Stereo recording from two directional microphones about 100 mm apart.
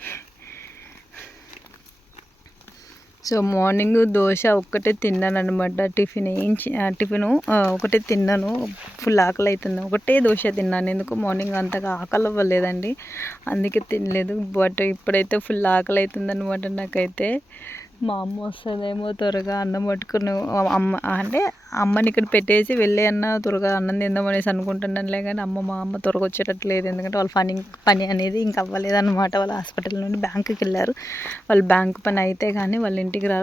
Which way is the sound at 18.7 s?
55° left (ahead or behind).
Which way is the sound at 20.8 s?
15° left (ahead or behind).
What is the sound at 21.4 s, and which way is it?
Speech, 30° left (ahead or behind).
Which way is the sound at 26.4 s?
30° left (ahead or behind).